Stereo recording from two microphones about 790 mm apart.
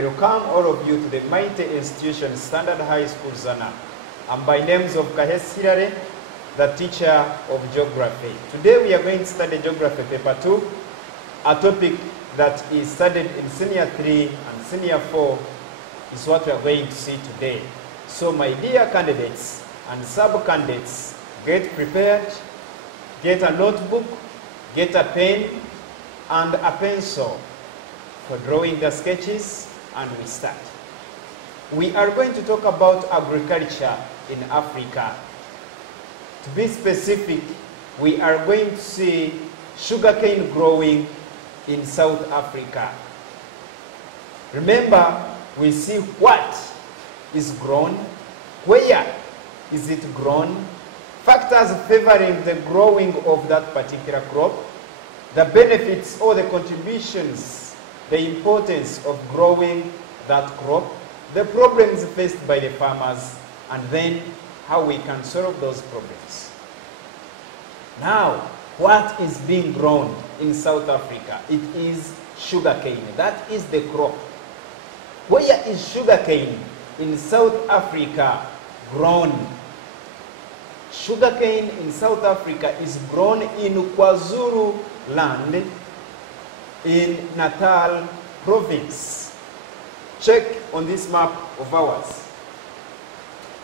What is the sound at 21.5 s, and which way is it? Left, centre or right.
Speech, left.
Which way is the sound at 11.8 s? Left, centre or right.
Left.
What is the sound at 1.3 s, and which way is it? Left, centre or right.
Speech, left.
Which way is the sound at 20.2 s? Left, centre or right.
Left.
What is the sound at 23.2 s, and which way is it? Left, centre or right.
Speech, left.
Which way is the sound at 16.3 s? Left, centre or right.
Left.